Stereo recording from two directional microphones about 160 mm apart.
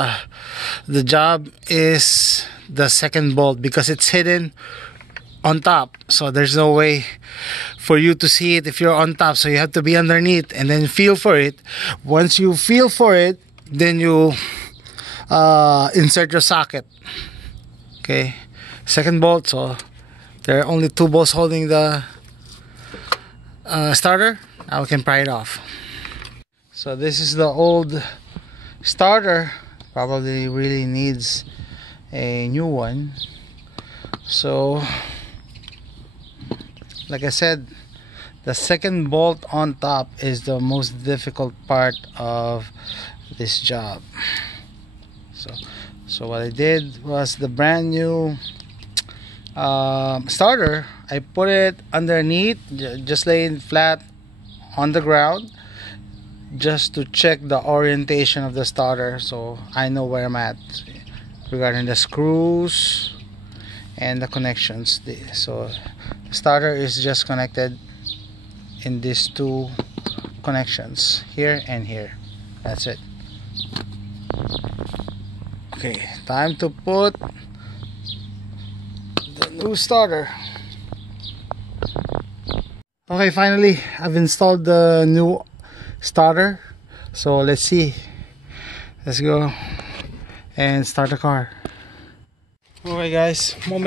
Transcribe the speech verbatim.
uh, the job is the second bolt because it's hidden on top, so there's no way for you to see it if you're on top, so you have to be underneath and then feel for it. Once you feel for it, then you uh, insert your socket. Okay, second bolt, so there are only two bolts holding the uh, starter. Now we can pry it off. So this is the old starter, probably really needs a new one. So like I said, the second bolt on top is the most difficult part of this job. So, so what I did was the brand new uh, starter, I put it underneath, just laying flat on the ground, just to check the orientation of the starter, so I know where I'm at regarding the screws and the connections. So the starter is just connected in these two connections, here and here. That's it. Okay, time to put the new starter. Okay, finally I've installed the new starter, so let's see. Let's go and start the car. Okay guys, moment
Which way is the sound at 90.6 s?
20° left (ahead or behind).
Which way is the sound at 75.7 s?
30° left (ahead or behind).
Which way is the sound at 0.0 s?
5° left (ahead or behind).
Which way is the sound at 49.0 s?
20° left (ahead or behind).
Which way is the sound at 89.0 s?
5° right (ahead or behind).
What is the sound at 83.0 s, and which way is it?
Speech, 5° right (ahead or behind).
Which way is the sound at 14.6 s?
20° right (ahead or behind).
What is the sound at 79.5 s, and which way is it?
Speech, 25° left (ahead or behind).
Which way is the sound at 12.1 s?
20° right (ahead or behind).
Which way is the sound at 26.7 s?
20° left (ahead or behind).